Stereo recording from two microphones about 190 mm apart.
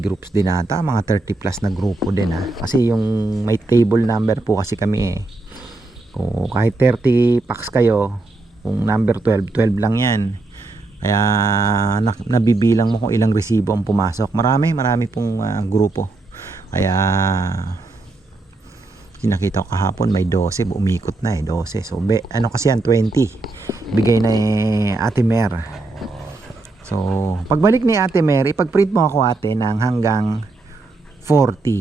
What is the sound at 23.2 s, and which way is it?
Speech, 15° right (ahead or behind).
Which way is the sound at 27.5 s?
15° right (ahead or behind).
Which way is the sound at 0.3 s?
15° right (ahead or behind).